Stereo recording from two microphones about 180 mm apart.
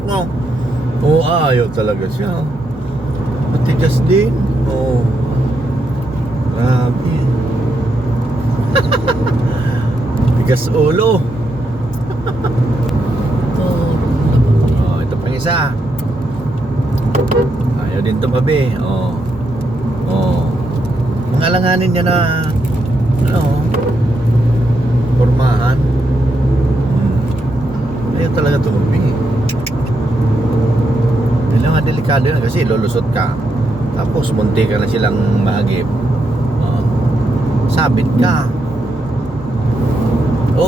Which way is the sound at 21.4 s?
30° right (ahead or behind).